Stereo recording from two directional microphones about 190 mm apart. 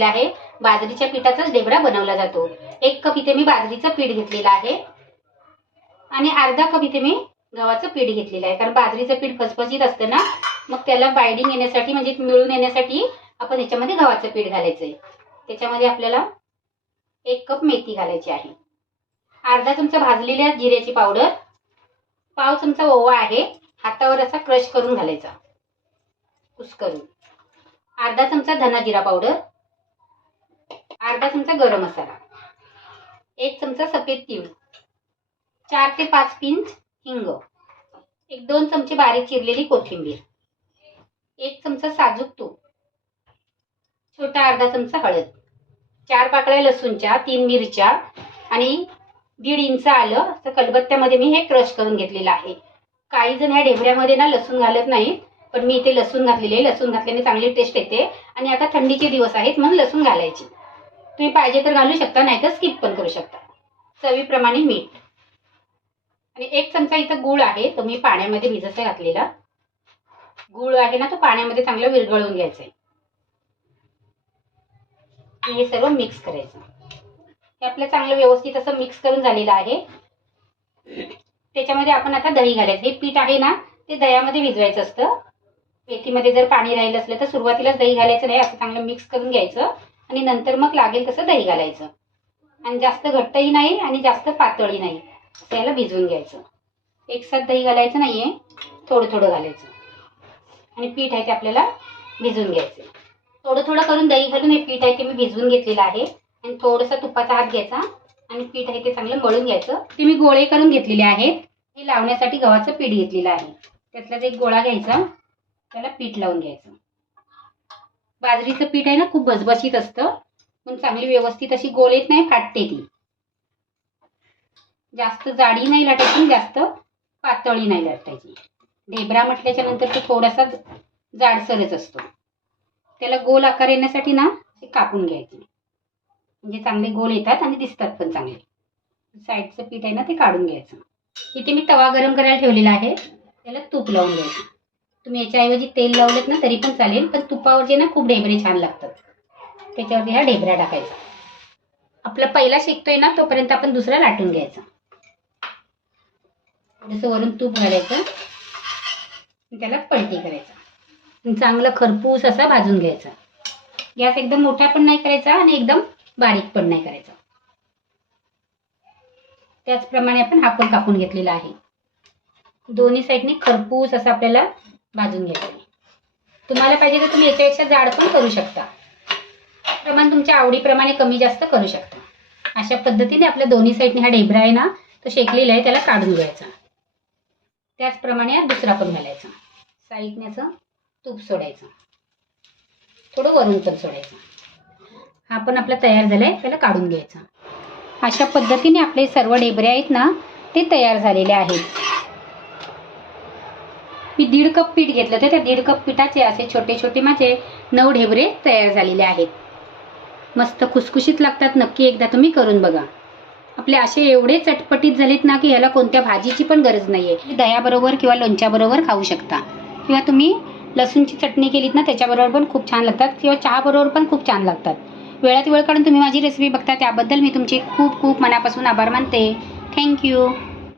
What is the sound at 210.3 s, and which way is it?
Speech, 65° right (ahead or behind).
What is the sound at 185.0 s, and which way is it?
A woman's voice, 65° right (ahead or behind).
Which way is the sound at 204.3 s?
60° right (ahead or behind).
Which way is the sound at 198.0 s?
5° left (ahead or behind).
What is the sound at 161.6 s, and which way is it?
A woman's voice, 60° right (ahead or behind).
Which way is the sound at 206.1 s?
60° right (ahead or behind).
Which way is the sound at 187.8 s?
60° right (ahead or behind).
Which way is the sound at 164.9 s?
60° right (ahead or behind).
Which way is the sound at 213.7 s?
65° right (ahead or behind).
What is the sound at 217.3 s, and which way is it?
A woman's voice, centre (ahead or behind).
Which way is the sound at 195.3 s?
65° right (ahead or behind).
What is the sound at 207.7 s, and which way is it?
A woman's voice, 60° right (ahead or behind).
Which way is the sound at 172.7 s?
70° right (ahead or behind).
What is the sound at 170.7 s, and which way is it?
A woman's voice, 65° right (ahead or behind).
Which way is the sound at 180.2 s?
60° right (ahead or behind).